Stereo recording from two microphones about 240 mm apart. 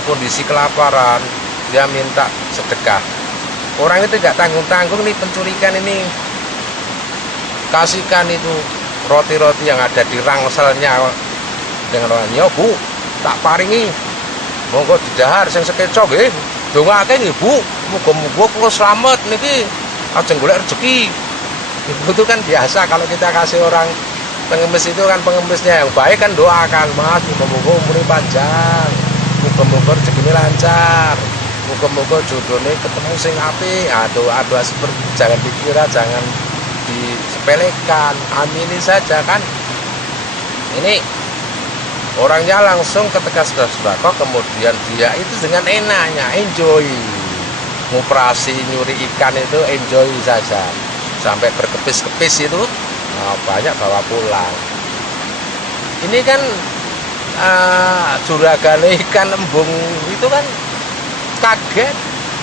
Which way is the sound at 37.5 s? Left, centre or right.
Centre.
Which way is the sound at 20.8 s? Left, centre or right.
Centre.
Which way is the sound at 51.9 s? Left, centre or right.
Centre.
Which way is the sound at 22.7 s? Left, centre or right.
Centre.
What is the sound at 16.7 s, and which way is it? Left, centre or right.
Speech, centre.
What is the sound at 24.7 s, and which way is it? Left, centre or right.
Speech, centre.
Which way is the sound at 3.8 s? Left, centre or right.
Centre.